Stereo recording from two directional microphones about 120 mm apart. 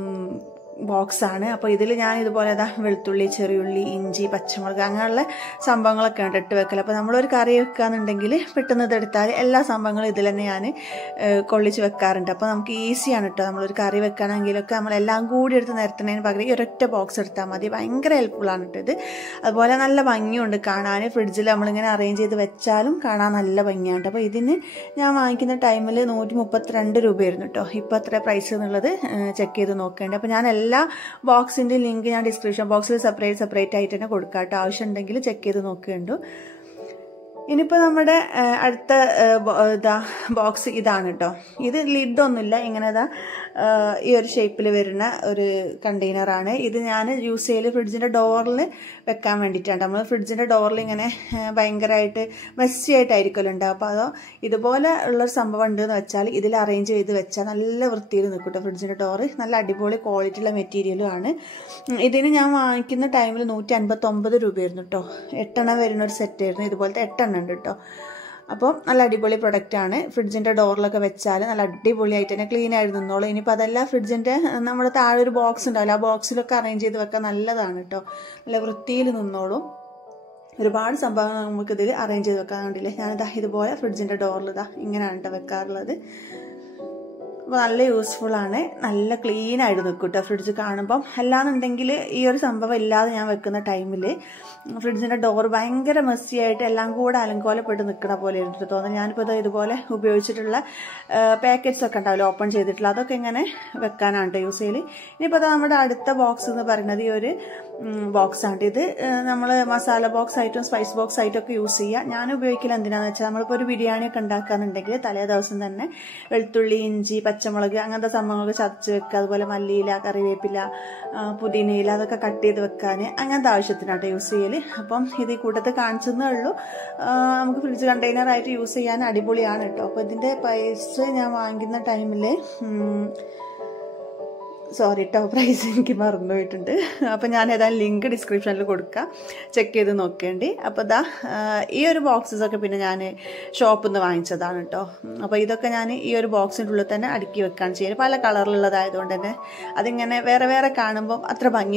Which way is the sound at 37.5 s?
20° left (ahead or behind).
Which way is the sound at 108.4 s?
20° left (ahead or behind).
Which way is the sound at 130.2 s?
30° left (ahead or behind).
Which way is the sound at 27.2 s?
5° left (ahead or behind).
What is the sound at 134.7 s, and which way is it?
A woman's voice, 30° left (ahead or behind).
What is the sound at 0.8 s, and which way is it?
Speech, 20° left (ahead or behind).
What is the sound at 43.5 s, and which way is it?
A woman's voice, 15° left (ahead or behind).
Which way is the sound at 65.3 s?
35° left (ahead or behind).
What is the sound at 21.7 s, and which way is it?
Speech, 15° left (ahead or behind).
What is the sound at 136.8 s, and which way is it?
Speech, centre (ahead or behind).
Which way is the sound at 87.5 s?
20° left (ahead or behind).